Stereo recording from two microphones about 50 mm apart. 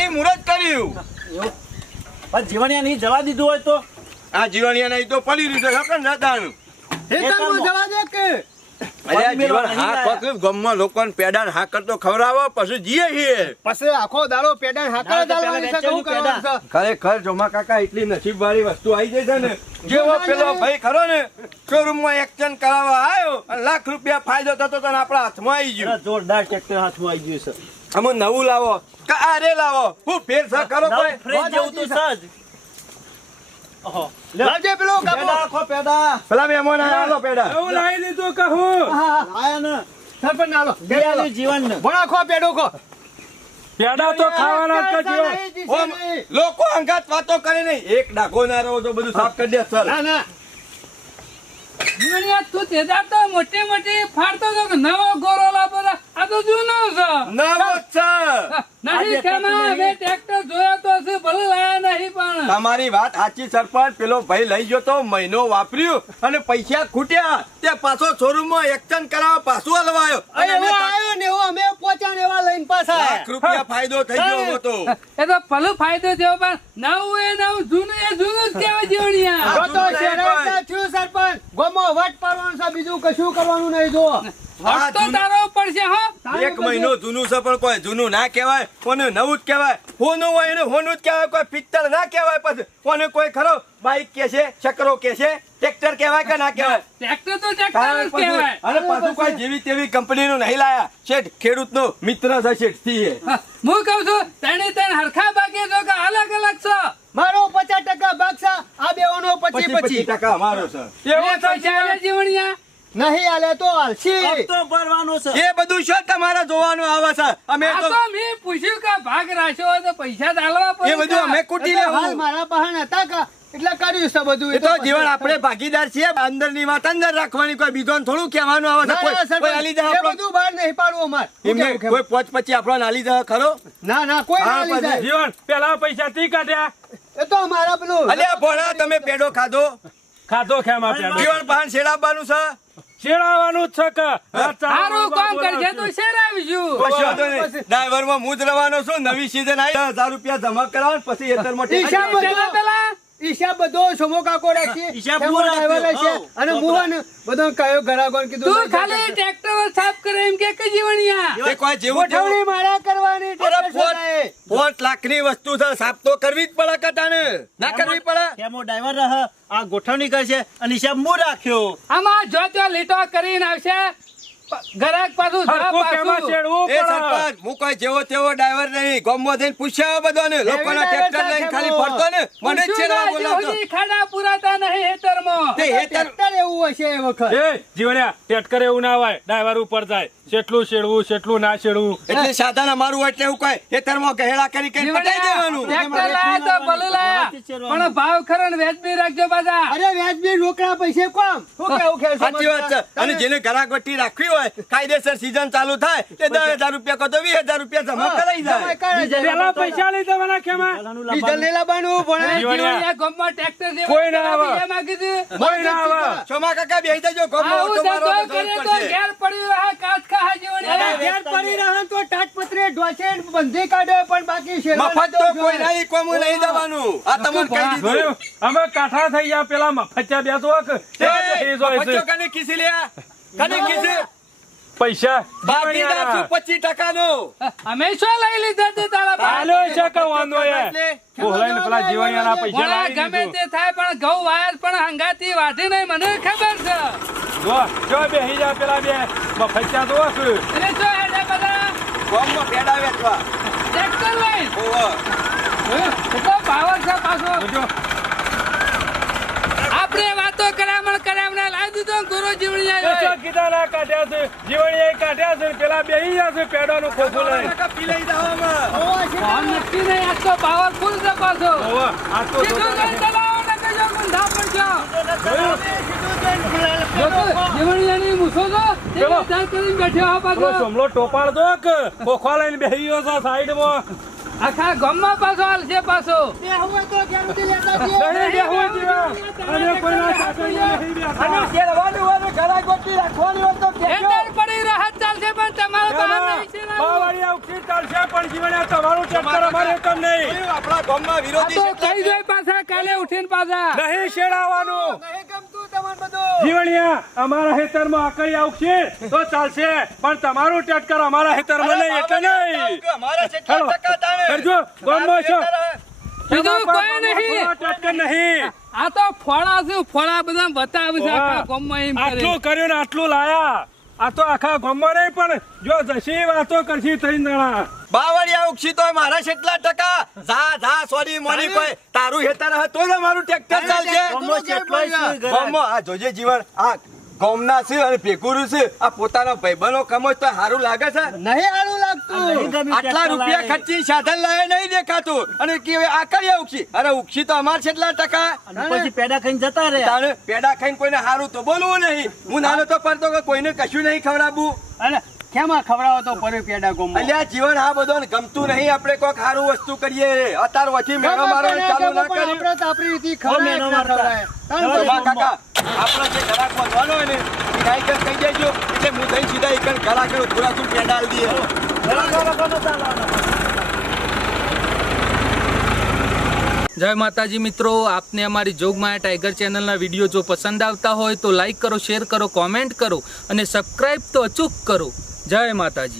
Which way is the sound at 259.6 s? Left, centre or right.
Centre.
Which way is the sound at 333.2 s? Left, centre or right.
Centre.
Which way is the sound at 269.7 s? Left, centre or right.
Centre.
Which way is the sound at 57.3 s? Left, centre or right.
Right.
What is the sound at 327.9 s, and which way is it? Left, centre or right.
A man's voice, centre.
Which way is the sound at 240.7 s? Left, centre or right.
Left.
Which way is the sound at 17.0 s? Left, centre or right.
Centre.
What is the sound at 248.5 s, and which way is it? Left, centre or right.
Speech, left.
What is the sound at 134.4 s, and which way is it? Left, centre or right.
A man's voice, centre.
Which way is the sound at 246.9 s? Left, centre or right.
Left.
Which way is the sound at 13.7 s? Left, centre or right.
Left.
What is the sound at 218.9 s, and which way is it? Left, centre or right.
Speech, right.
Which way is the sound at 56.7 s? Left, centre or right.
Centre.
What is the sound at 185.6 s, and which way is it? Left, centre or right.
Speech, centre.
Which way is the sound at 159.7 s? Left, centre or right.
Centre.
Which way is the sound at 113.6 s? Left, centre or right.
Centre.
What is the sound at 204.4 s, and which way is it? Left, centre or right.
Speech, centre.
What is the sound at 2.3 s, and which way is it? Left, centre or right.
A man's voice, right.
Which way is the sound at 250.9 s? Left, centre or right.
Left.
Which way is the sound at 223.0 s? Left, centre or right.
Centre.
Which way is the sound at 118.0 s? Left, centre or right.
Right.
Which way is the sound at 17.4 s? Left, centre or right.
Left.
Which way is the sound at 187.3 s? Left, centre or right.
Centre.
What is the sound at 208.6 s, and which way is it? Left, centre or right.
A man's voice, centre.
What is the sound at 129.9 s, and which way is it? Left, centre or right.
A man's voice, centre.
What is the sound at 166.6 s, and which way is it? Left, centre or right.
A man's voice, left.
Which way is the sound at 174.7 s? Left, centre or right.
Centre.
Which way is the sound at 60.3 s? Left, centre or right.
Centre.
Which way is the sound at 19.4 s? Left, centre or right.
Left.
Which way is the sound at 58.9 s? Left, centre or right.
Left.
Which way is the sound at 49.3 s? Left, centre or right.
Right.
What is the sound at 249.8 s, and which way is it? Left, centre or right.
Speech, left.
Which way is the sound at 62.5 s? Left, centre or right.
Centre.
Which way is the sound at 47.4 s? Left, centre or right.
Centre.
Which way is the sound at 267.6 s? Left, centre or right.
Left.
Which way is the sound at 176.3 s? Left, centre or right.
Left.